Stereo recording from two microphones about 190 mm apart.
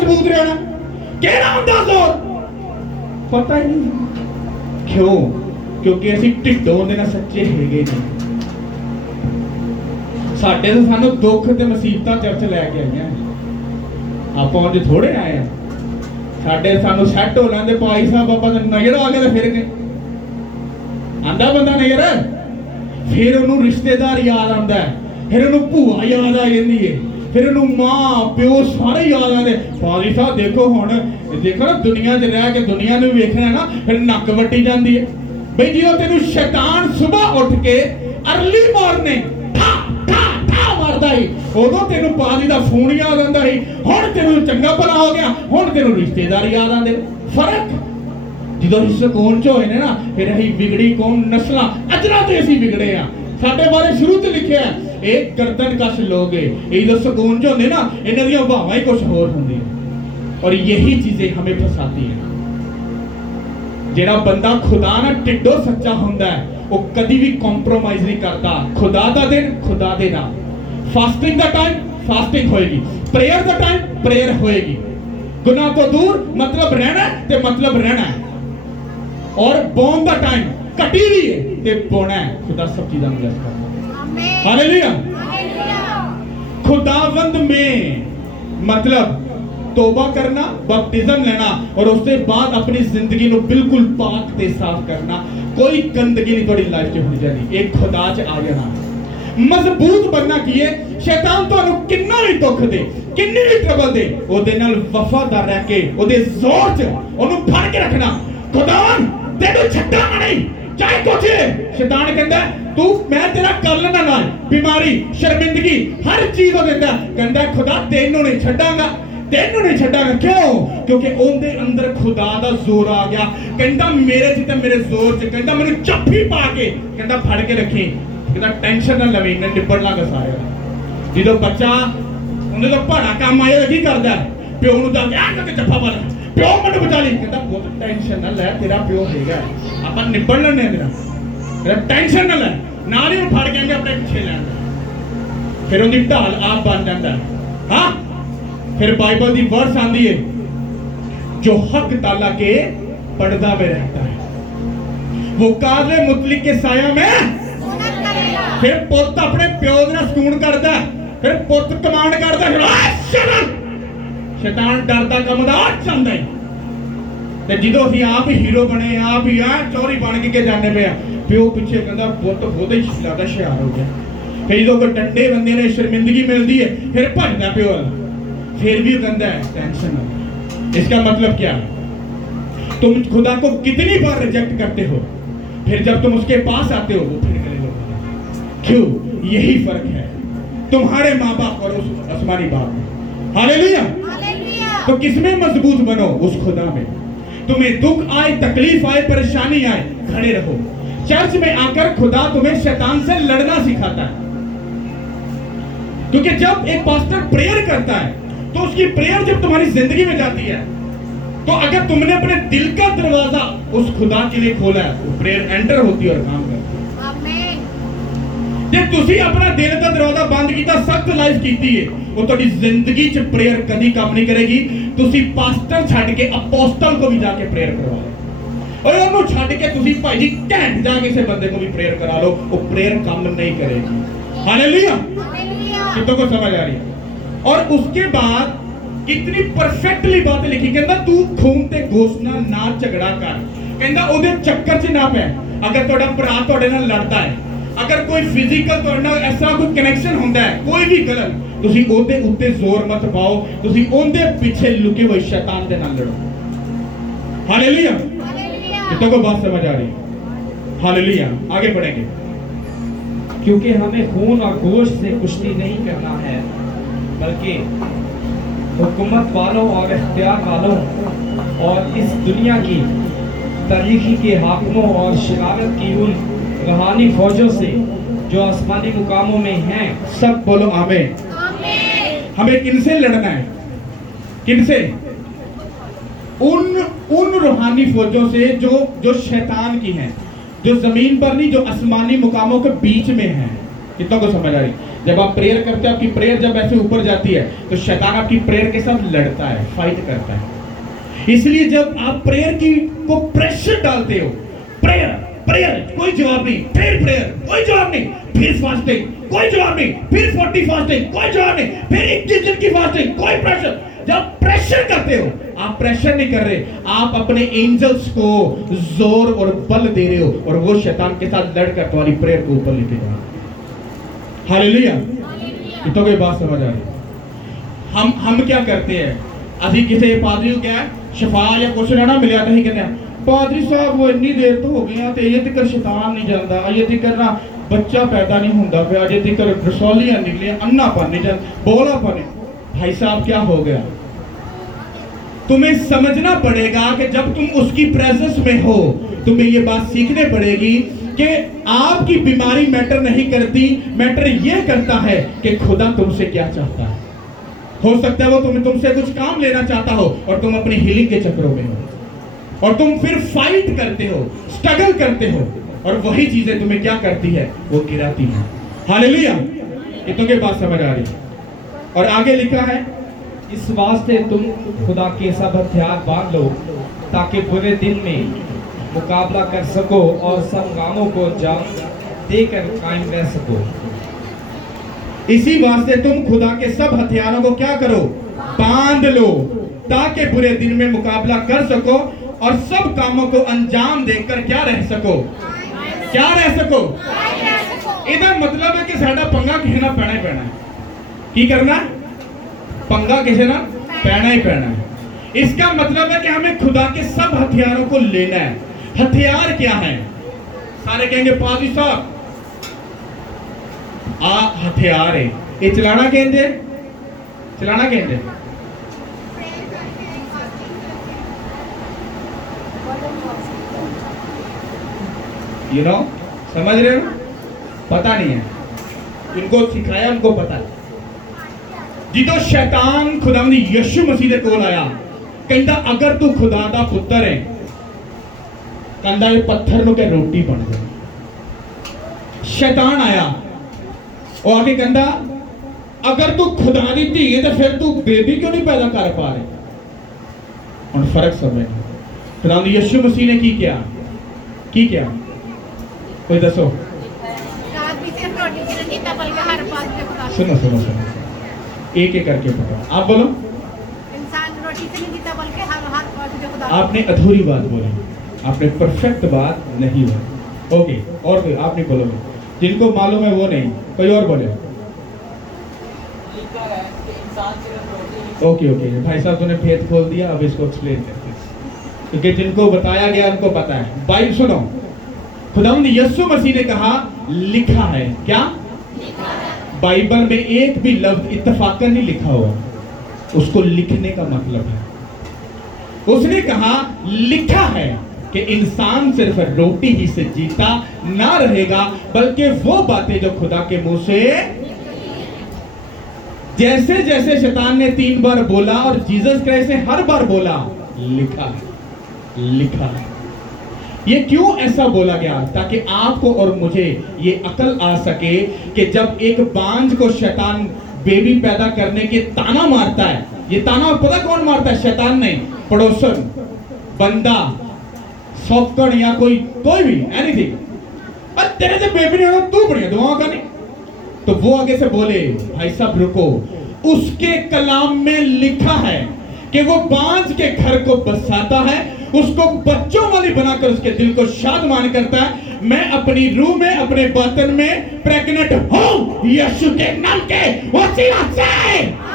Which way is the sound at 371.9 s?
40° left (ahead or behind).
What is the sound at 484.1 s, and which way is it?
Speech, 40° left (ahead or behind).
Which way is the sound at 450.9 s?
40° left (ahead or behind).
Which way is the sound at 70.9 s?
40° left (ahead or behind).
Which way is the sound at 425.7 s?
40° left (ahead or behind).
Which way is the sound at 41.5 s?
40° left (ahead or behind).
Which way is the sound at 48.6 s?
40° left (ahead or behind).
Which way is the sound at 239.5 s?
40° left (ahead or behind).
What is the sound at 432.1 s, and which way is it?
A man's voice, 40° left (ahead or behind).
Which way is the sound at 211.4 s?
40° left (ahead or behind).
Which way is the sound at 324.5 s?
40° left (ahead or behind).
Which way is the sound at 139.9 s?
40° left (ahead or behind).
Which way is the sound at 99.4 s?
40° left (ahead or behind).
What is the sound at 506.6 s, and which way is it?
A man's voice, 40° left (ahead or behind).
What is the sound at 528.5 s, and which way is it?
A man's voice, 40° left (ahead or behind).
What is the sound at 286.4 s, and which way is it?
A man's voice, 40° left (ahead or behind).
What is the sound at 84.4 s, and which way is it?
Speech, 40° left (ahead or behind).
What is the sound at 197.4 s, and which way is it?
Speech, 40° left (ahead or behind).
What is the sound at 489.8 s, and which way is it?
Speech, 40° left (ahead or behind).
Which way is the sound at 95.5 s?
40° left (ahead or behind).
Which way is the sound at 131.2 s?
40° left (ahead or behind).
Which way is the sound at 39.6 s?
40° left (ahead or behind).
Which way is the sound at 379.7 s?
40° left (ahead or behind).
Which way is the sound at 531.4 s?
40° left (ahead or behind).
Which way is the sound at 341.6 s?
40° left (ahead or behind).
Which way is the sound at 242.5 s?
40° left (ahead or behind).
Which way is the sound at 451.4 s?
40° left (ahead or behind).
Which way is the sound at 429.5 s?
40° left (ahead or behind).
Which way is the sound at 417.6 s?
40° left (ahead or behind).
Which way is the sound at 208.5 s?
40° left (ahead or behind).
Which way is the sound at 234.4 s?
40° left (ahead or behind).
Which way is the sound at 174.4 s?
40° left (ahead or behind).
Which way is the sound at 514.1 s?
40° left (ahead or behind).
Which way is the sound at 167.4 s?
40° left (ahead or behind).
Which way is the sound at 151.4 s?
40° left (ahead or behind).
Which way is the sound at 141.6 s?
40° left (ahead or behind).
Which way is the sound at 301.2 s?
40° left (ahead or behind).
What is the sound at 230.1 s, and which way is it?
A man's voice, 40° left (ahead or behind).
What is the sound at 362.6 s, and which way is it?
A man's voice, 40° left (ahead or behind).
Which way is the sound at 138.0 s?
40° left (ahead or behind).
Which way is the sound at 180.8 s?
40° left (ahead or behind).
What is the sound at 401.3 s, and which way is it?
Speech, 40° left (ahead or behind).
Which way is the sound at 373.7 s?
40° left (ahead or behind).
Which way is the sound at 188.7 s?
40° left (ahead or behind).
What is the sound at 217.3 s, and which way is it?
Vehicle, 15° left (ahead or behind).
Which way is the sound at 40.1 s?
40° left (ahead or behind).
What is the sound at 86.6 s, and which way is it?
Speech, 40° left (ahead or behind).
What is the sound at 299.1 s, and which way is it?
A man's voice, 40° left (ahead or behind).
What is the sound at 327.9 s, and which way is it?
A man's voice, 40° left (ahead or behind).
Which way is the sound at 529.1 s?
40° left (ahead or behind).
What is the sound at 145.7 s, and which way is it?
Speech, 40° left (ahead or behind).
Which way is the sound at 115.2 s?
40° left (ahead or behind).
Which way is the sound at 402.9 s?
40° left (ahead or behind).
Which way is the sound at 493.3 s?
40° left (ahead or behind).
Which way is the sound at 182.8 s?
40° left (ahead or behind).